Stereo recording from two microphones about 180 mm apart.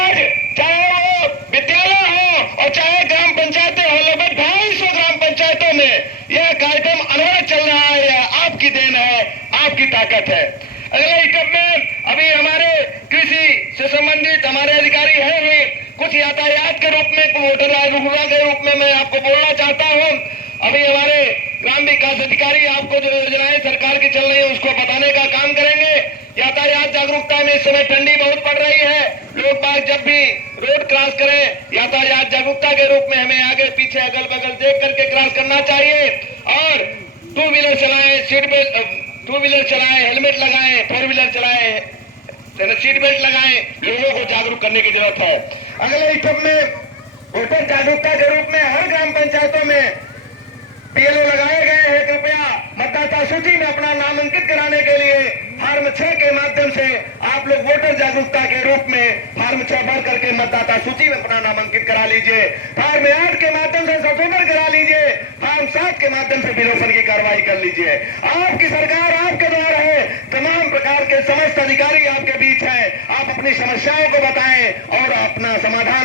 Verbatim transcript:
चाहे वो विद्यालय हो और चाहे ग्राम पंचायतें हो, लगभग ढाई सौ ग्राम पंचायतों में यह कार्यक्रम अनवरत चल रहा है। यह आपकी देन है, आपकी ताकत है। अगले स्टेप में अभी हमारे कृषि से संबंधित हमारे अधिकारी हैं ही, कुछ यातायात के रूप में, वोटर जागरूकता के रूप में मैं आपको बोलना चाहता हूं। अभी हमारे ग्राम विकास अधिकारी आपको जो योजनाएं सरकार की चल रही है उसको बताने का काम करेंगे। यातायात जागरूकता में इस समय ठंडी बहुत पड़ रही है, लोग बाग जब भी रोड क्रॉस करें यातायात जागरूकता के रूप में हमें आगे पीछे अगल बगल देख करके क्रॉस करना चाहिए। और टू व्हीलर चलाएं, सीट बेल्ट, टू व्हीलर चलाएं, हेलमेट लगाएं, फोर व्हीलर चलाएं, सीट बेल्ट लगाएं। लोगों को जागरूक करने की जरूरत है। अगले स्टेप में वोटर जागरूकता के रूप में हर ग्राम पंचायतों में पीएलओ लगाए गए हैं। कृपया मतदाता सूची में अपना नामांकित कराने के लिए फार्म छह के माध्यम से आप लोग वोटर जागरूकता के रूप में फार्म छह भर करके मतदाता सूची में अपना नामांकित करा लीजिए। फार्म आठ के माध्यम से संशोधन करा लीजिए। फार्म सात के माध्यम से विलोपन की कार्रवाई कर लीजिए। आपकी सरकार आपके द्वार है, तमाम प्रकार के समस्त अधिकारी आपके बीच है। आप अपनी समस्याओं को बताएं और अपना समाधान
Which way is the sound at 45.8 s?
50° left (ahead or behind).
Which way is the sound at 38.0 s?
60° left (ahead or behind).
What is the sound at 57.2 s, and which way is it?
A man's voice, 60° left (ahead or behind).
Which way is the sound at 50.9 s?
55° left (ahead or behind).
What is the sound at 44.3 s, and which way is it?
Speech, 35° left (ahead or behind).